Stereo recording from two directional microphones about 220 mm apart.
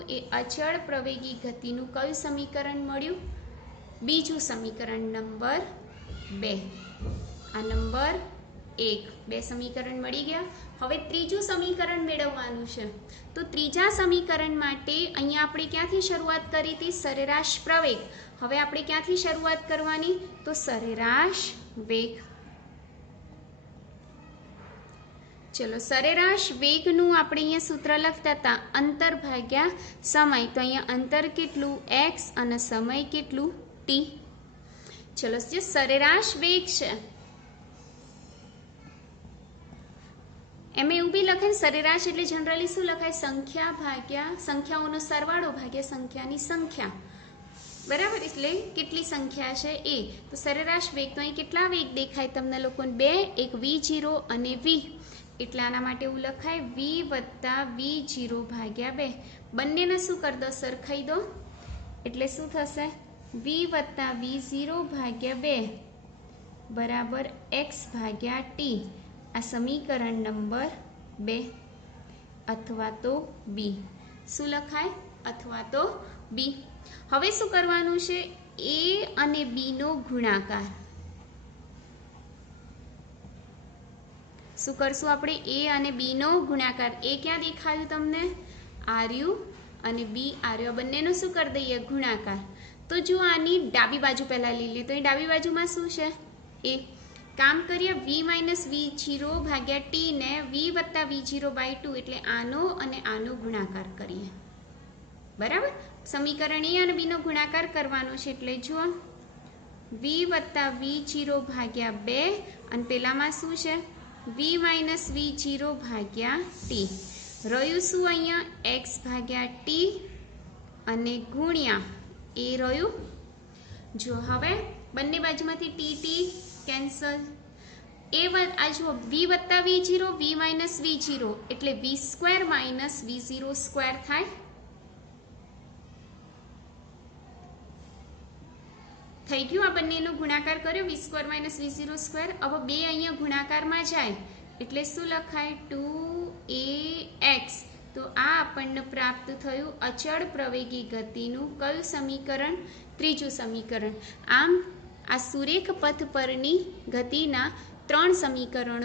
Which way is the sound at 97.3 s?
50° left (ahead or behind).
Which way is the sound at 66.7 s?
40° left (ahead or behind).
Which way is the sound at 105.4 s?
55° left (ahead or behind).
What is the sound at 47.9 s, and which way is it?
A woman's voice, 55° left (ahead or behind).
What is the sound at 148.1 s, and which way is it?
A woman's voice, 50° left (ahead or behind).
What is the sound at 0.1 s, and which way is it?
A woman's voice, 45° left (ahead or behind).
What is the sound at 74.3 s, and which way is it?
A woman's voice, 50° left (ahead or behind).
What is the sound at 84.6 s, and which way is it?
A woman's voice, 50° left (ahead or behind).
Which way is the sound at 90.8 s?
50° left (ahead or behind).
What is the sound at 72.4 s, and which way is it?
A woman's voice, 40° left (ahead or behind).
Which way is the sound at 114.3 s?
50° left (ahead or behind).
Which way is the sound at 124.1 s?
55° left (ahead or behind).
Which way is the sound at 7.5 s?
50° left (ahead or behind).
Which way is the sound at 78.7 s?
45° left (ahead or behind).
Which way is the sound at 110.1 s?
50° left (ahead or behind).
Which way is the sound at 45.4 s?
55° left (ahead or behind).